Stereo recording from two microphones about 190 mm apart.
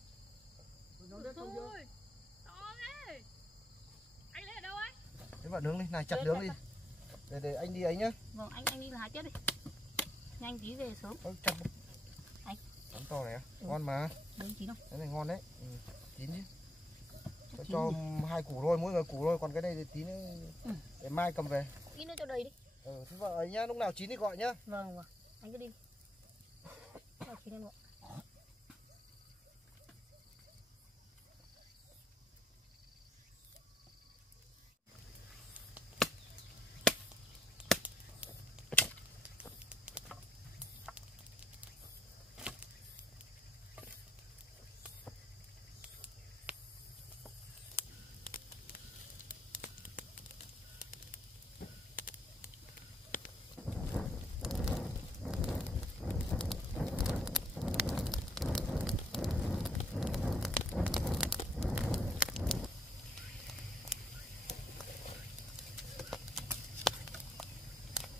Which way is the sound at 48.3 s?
45° left (ahead or behind).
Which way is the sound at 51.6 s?
45° left (ahead or behind).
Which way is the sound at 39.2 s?
5° right (ahead or behind).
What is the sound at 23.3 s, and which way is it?
Speech, 5° left (ahead or behind).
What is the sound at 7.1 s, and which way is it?
Speech, centre (ahead or behind).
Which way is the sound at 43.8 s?
5° right (ahead or behind).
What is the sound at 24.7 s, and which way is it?
Speech, 10° right (ahead or behind).